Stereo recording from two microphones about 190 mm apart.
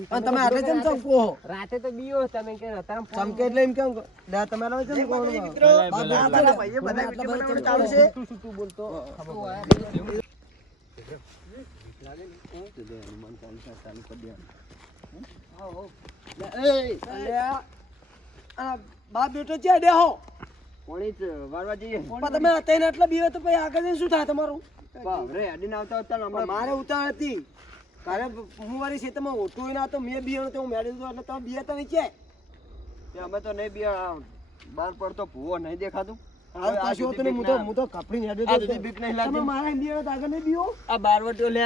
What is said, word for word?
અને તમે આટલે કેમ ચમકો રાતે તો બીયો તમે કે હતા ચમકે એટલે એમ કેમ દા તમારો કેમ કોણ મિત્રો બાબા ભાઈએ બધા આટલા બધા ચાલુ છે તું તું બોલતો લાગે ને તો દે હનુમાન ચાલીસા ચાલુ કરી દે હા હો એ અલ્યા આ બાપ બેટો છે દેહો કોણી જ વારવા જઈએ પણ તમે અત્યારે આટલા બીવે તો પછી આગળ જઈને શું થાય તમારું બાવરે અડીને આવતા આવતા હમણાં મારે ઉતાર હતી કાલે હું મારી ખેતરમાં ઓટોય ના તો મેં બિયાણું તો હું મેળવી દીધું એટલે તમે બિયા તો નહીં છે અમે તો નહીં બિયા બહાર પડતો ભૂવો નહીં દેખાતું હાલ પાછું હતું ને હું તો હું તો કપડી હેડ્યો તો બીક નહીં લાગતી મારા બિયાણું આગળ નહીં બીયો આ બારવટીઓ લે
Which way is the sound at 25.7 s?
15° left (ahead or behind).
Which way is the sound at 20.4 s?
10° left (ahead or behind).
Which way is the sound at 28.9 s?
15° left (ahead or behind).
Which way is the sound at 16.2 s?
5° left (ahead or behind).